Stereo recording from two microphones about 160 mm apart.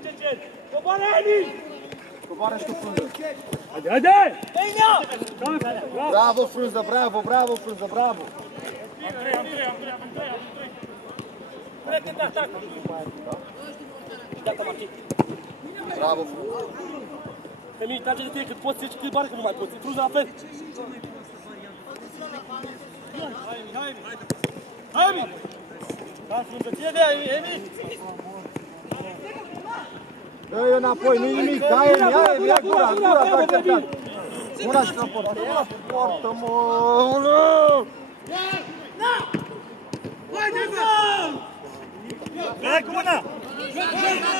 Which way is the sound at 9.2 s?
35° right (ahead or behind).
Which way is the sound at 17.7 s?
30° right (ahead or behind).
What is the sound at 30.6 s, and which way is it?
Speech, 45° right (ahead or behind).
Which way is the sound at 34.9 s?
40° right (ahead or behind).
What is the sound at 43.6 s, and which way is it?
A man's voice, 45° left (ahead or behind).